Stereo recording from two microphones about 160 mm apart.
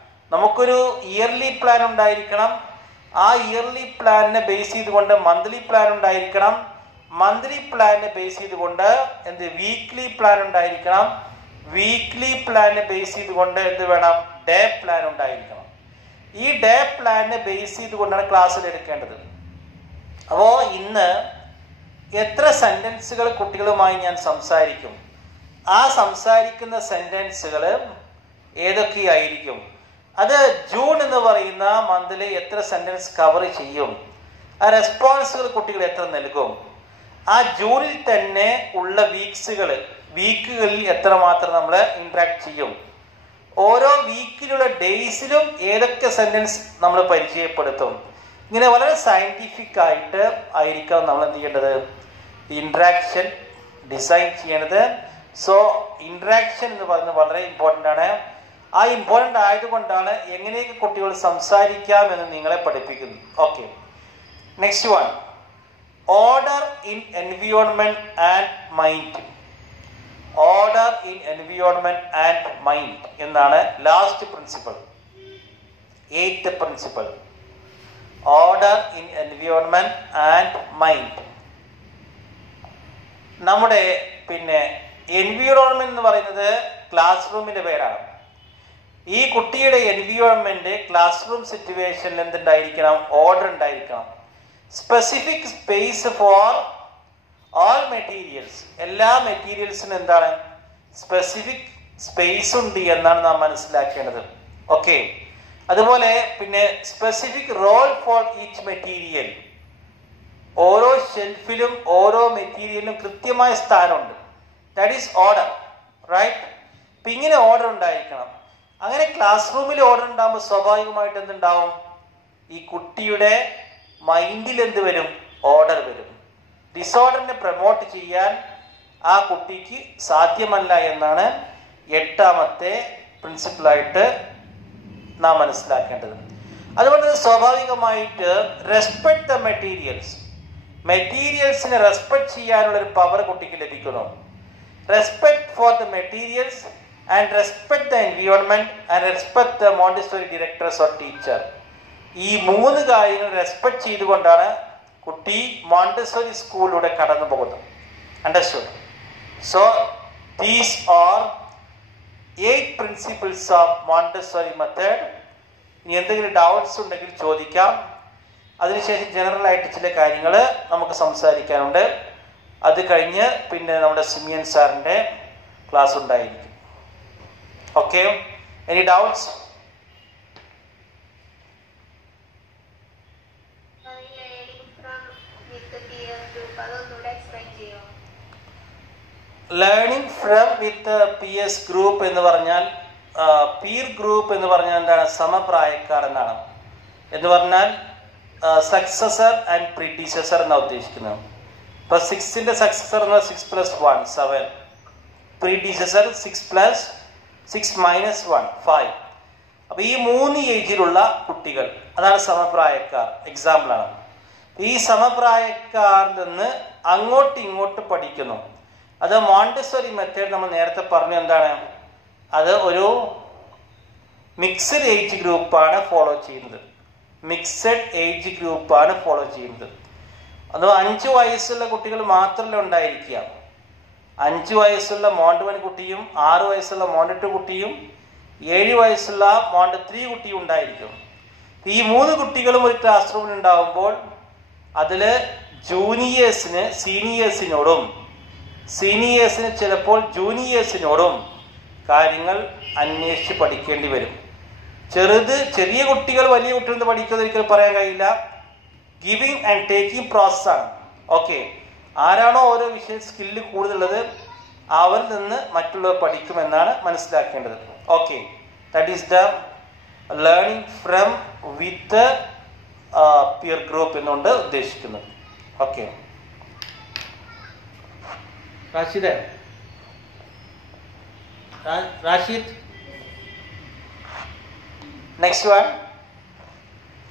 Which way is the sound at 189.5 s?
20° right (ahead or behind).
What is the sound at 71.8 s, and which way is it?
A man's voice, 20° right (ahead or behind).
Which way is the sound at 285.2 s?
20° right (ahead or behind).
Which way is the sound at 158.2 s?
20° right (ahead or behind).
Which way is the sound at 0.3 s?
20° right (ahead or behind).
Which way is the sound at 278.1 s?
20° right (ahead or behind).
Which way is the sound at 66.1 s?
20° right (ahead or behind).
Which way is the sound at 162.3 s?
20° right (ahead or behind).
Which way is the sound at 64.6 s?
20° right (ahead or behind).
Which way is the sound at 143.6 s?
20° right (ahead or behind).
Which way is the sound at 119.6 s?
20° right (ahead or behind).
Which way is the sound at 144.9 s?
20° right (ahead or behind).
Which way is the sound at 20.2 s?
20° right (ahead or behind).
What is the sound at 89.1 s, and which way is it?
A man's voice, 20° right (ahead or behind).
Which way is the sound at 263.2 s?
20° right (ahead or behind).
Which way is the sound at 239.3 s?
20° right (ahead or behind).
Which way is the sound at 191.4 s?
20° right (ahead or behind).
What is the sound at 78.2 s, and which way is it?
A man's voice, 20° right (ahead or behind).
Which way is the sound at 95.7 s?
20° right (ahead or behind).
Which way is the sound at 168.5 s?
20° right (ahead or behind).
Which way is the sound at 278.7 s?
Centre (ahead or behind).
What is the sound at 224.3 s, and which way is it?
A man's voice, 20° right (ahead or behind).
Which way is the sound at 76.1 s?
20° right (ahead or behind).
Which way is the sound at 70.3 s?
20° right (ahead or behind).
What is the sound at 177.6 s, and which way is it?
A man's voice, 20° right (ahead or behind).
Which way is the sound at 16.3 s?
20° right (ahead or behind).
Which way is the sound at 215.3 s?
20° right (ahead or behind).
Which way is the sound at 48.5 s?
20° right (ahead or behind).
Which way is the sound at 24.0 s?
20° right (ahead or behind).